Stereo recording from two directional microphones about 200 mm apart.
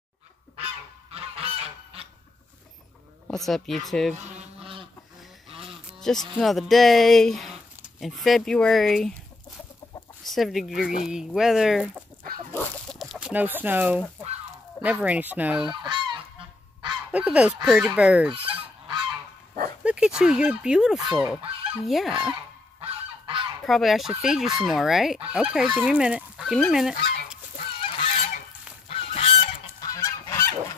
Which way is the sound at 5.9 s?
Centre (ahead or behind).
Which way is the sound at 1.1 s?
30° right (ahead or behind).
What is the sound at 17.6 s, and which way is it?
Chicken, centre (ahead or behind).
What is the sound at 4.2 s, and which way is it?
Fowl, 30° right (ahead or behind).